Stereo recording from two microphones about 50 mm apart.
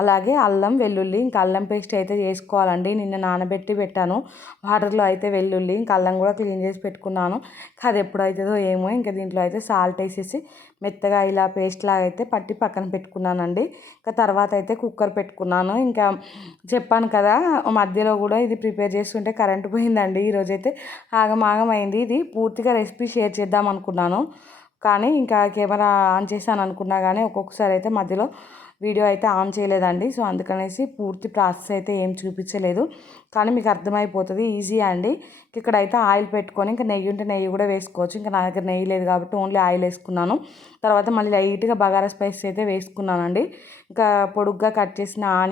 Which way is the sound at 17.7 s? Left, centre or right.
Left.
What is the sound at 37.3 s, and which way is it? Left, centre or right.
A woman's voice, left.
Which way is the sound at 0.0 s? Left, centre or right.
Left.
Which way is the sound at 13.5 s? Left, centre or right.
Left.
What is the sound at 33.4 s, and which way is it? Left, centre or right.
A woman's voice, left.